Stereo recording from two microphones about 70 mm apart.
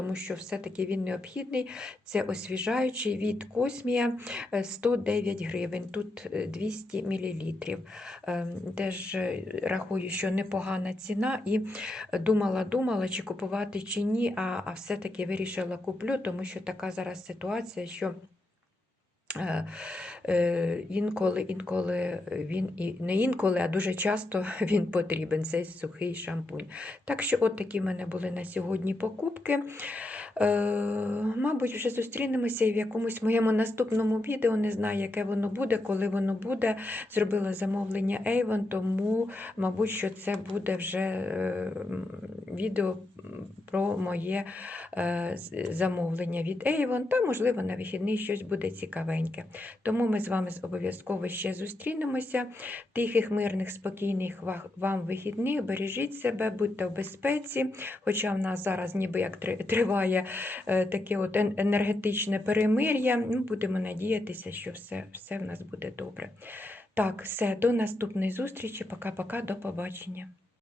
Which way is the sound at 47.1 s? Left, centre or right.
Right.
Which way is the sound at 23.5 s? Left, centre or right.
Centre.